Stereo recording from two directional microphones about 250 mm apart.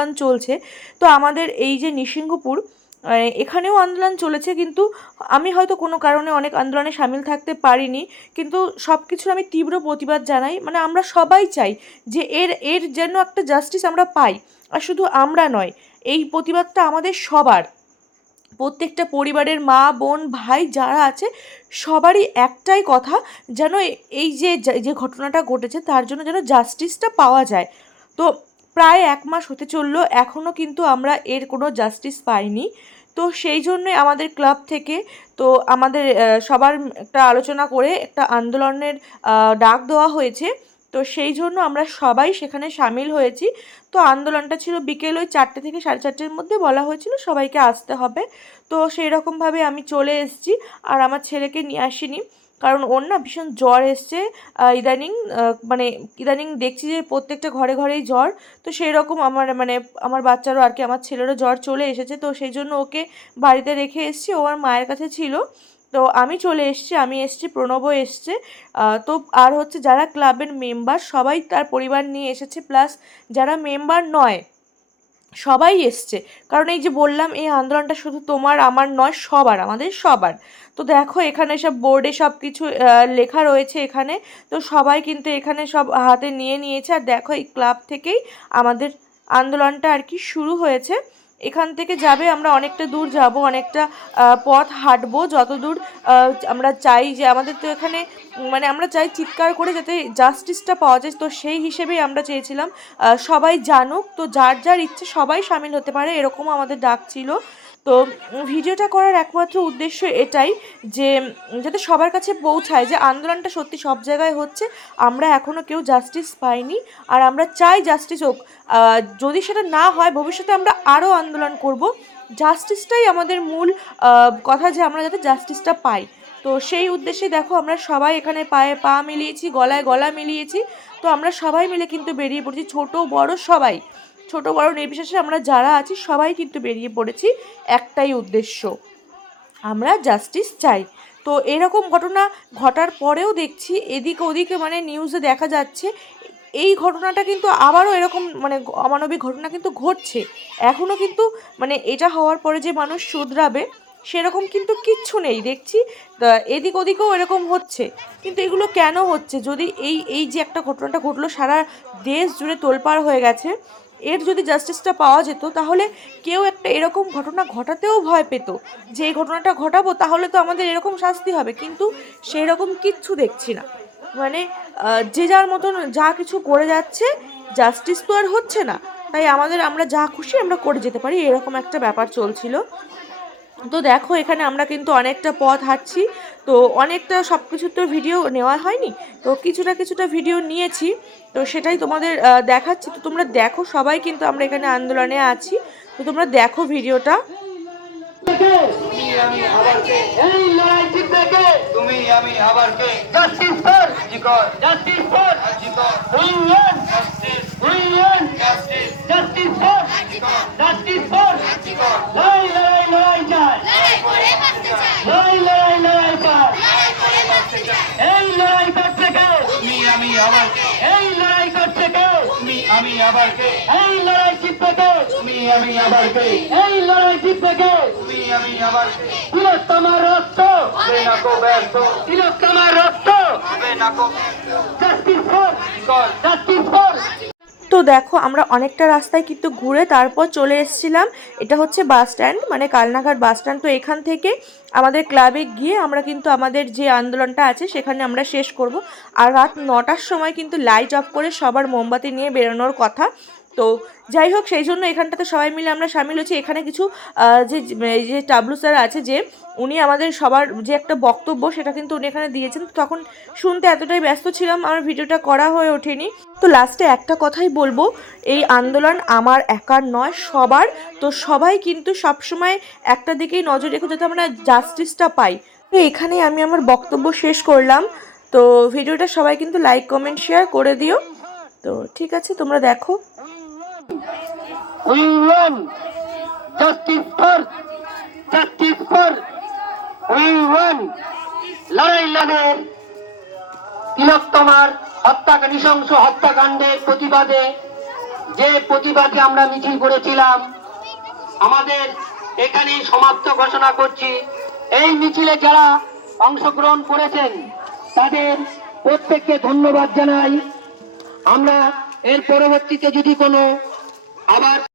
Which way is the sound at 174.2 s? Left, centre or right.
Centre.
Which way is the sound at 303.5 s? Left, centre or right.
Centre.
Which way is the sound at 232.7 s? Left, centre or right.
Centre.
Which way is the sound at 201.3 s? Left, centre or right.
Left.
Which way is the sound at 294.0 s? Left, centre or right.
Centre.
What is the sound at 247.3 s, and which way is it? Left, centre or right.
A woman's voice, centre.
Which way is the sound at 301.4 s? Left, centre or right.
Left.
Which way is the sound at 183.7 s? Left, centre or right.
Centre.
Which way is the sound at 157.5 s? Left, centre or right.
Centre.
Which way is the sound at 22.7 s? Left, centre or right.
Centre.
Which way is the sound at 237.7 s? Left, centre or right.
Centre.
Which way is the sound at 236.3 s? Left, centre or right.
Centre.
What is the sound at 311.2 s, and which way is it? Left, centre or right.
A man's voice, right.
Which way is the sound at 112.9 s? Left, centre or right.
Centre.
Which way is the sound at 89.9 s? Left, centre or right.
Centre.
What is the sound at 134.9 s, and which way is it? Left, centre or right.
A woman's voice, centre.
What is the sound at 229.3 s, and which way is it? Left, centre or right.
Speech, centre.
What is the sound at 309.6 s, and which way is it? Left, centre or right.
A man's voice, centre.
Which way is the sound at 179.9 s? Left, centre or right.
Centre.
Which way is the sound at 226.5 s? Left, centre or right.
Centre.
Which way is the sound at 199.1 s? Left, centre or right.
Left.